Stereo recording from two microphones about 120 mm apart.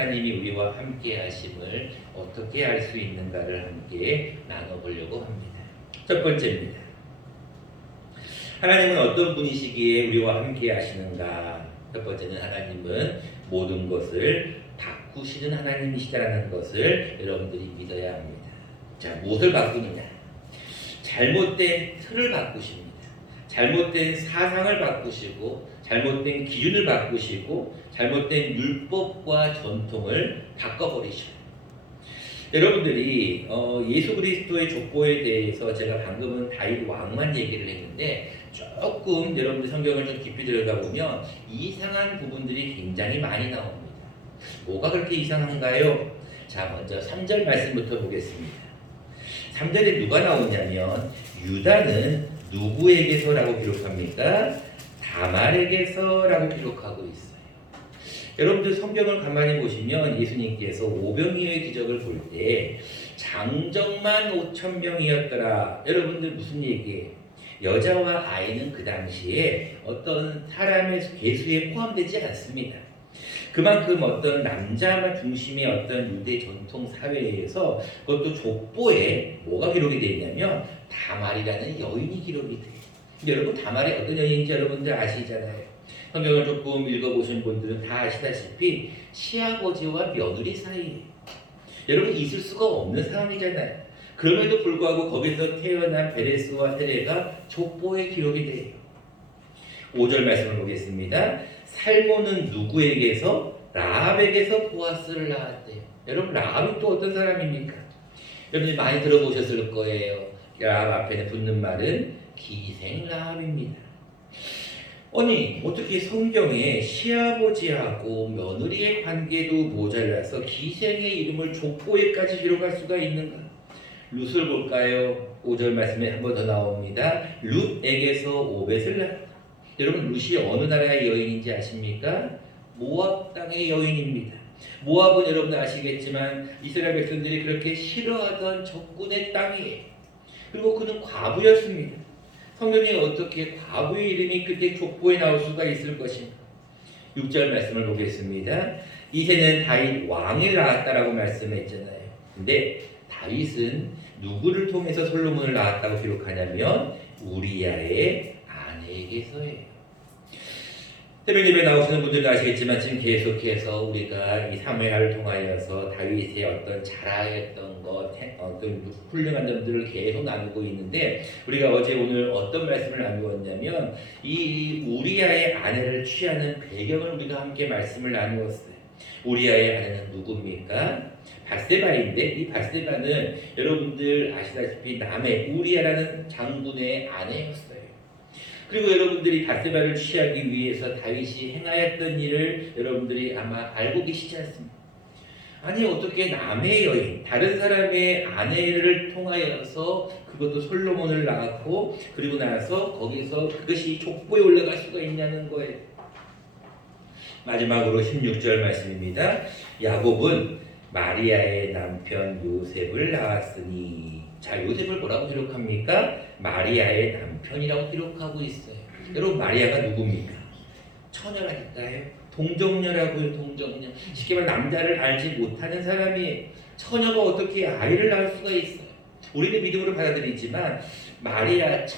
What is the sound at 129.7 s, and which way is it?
A man's voice, 35° right (ahead or behind).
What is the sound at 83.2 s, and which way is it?
A man's voice, 35° right (ahead or behind).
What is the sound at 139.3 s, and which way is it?
A man's voice, 35° right (ahead or behind).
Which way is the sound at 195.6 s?
35° right (ahead or behind).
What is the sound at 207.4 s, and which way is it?
A man's voice, 35° right (ahead or behind).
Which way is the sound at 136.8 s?
35° right (ahead or behind).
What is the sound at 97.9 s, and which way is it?
A man's voice, 35° right (ahead or behind).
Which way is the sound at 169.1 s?
35° right (ahead or behind).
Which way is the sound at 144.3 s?
35° right (ahead or behind).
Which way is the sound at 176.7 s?
35° right (ahead or behind).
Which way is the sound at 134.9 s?
35° right (ahead or behind).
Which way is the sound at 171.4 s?
35° right (ahead or behind).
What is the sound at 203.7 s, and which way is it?
A man's voice, 35° right (ahead or behind).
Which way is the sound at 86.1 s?
35° right (ahead or behind).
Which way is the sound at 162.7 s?
35° right (ahead or behind).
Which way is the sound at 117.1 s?
35° right (ahead or behind).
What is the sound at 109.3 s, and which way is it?
A man's voice, 35° right (ahead or behind).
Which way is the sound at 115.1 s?
35° right (ahead or behind).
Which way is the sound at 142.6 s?
35° right (ahead or behind).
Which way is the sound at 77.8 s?
35° right (ahead or behind).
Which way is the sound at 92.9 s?
30° right (ahead or behind).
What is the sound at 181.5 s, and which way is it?
A man's voice, 35° right (ahead or behind).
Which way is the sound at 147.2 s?
35° right (ahead or behind).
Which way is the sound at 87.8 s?
35° right (ahead or behind).